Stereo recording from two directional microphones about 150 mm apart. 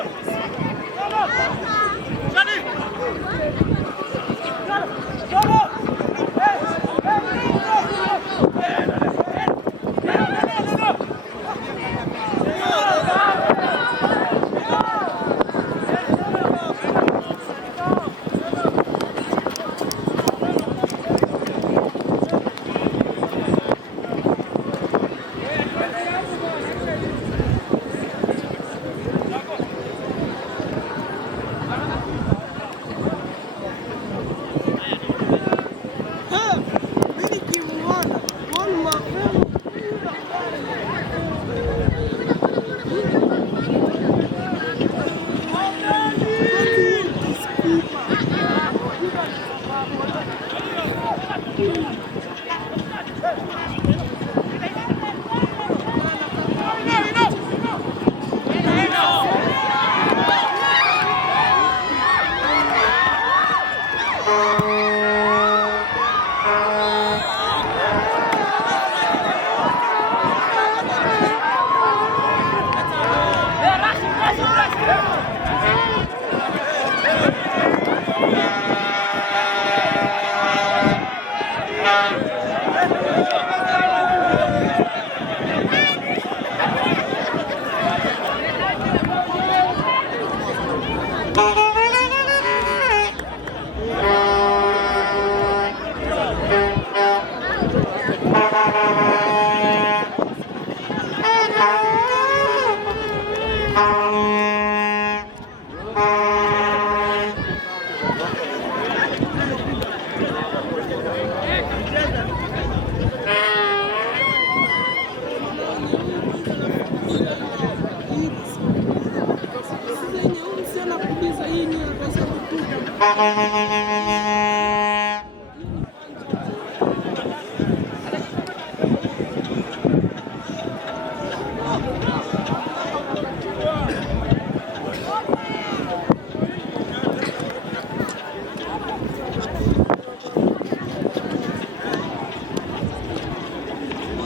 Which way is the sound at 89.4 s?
25° left (ahead or behind).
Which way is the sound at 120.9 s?
25° right (ahead or behind).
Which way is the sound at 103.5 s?
25° left (ahead or behind).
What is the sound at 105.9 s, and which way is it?
Vehicle, 25° left (ahead or behind).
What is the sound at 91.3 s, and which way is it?
Music, 25° left (ahead or behind).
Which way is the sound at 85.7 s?
20° left (ahead or behind).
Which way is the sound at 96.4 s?
25° left (ahead or behind).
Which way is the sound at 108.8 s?
25° left (ahead or behind).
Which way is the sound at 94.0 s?
25° left (ahead or behind).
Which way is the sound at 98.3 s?
25° left (ahead or behind).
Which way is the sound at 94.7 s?
25° left (ahead or behind).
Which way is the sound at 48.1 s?
25° left (ahead or behind).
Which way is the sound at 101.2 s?
25° left (ahead or behind).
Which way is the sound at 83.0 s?
10° right (ahead or behind).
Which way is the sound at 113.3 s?
25° left (ahead or behind).